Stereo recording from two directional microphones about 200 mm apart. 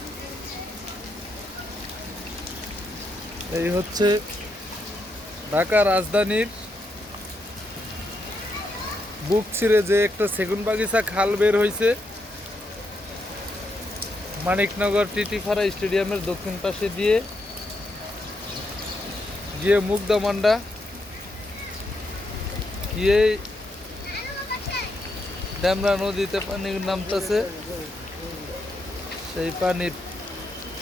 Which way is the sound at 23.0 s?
5° right (ahead or behind).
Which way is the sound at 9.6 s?
10° right (ahead or behind).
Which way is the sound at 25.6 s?
Centre (ahead or behind).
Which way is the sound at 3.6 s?
15° right (ahead or behind).